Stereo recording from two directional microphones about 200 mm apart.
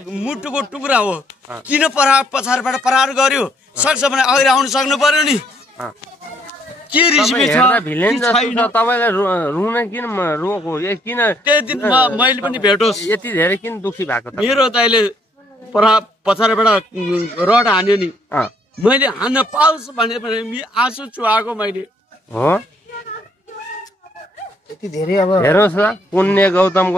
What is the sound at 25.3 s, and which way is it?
A man's voice, 10° left (ahead or behind).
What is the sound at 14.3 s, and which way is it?
Speech, 5° right (ahead or behind).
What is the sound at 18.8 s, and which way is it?
Speech, 5° right (ahead or behind).